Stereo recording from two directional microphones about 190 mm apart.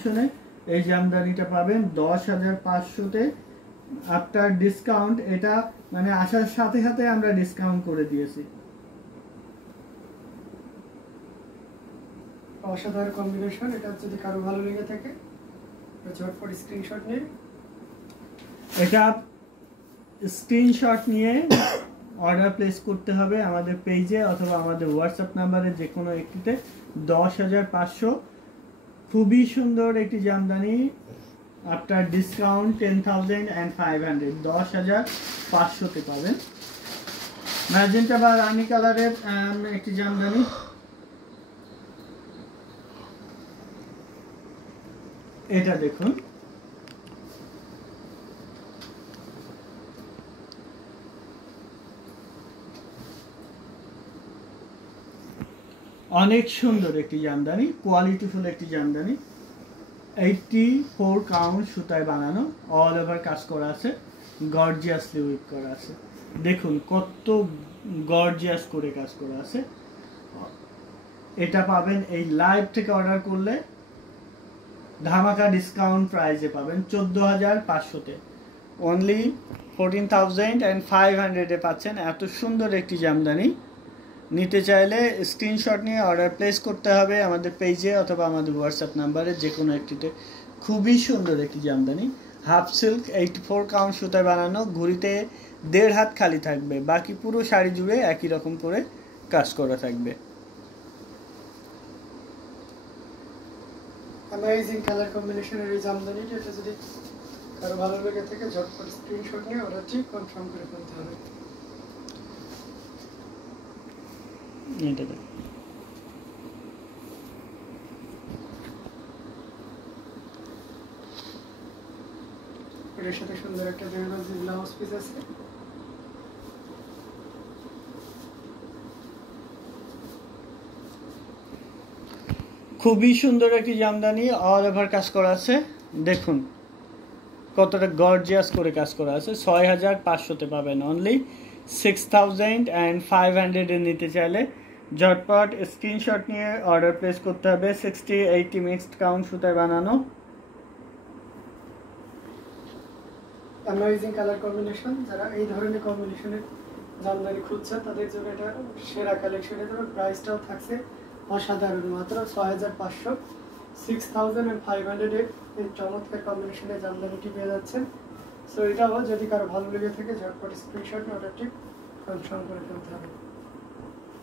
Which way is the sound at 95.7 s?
60° left (ahead or behind).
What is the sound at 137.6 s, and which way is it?
Speech, 65° left (ahead or behind).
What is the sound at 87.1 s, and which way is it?
Speech, 55° left (ahead or behind).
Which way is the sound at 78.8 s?
45° left (ahead or behind).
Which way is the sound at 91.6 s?
60° left (ahead or behind).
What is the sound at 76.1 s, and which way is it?
Speech, 55° left (ahead or behind).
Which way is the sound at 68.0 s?
50° left (ahead or behind).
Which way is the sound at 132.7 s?
50° left (ahead or behind).